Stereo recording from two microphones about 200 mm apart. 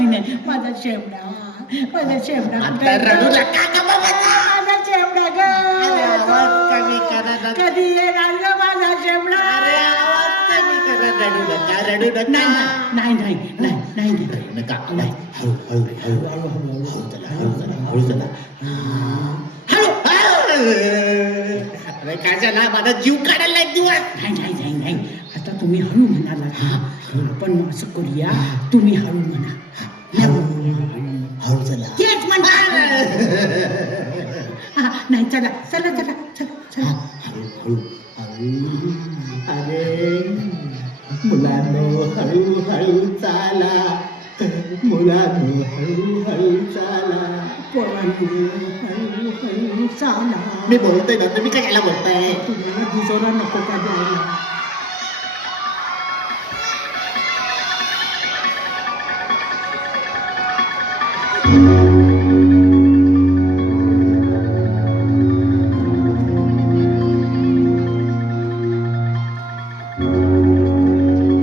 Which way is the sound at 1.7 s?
45° left (ahead or behind).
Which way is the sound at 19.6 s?
45° left (ahead or behind).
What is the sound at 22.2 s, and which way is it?
Speech, 45° left (ahead or behind).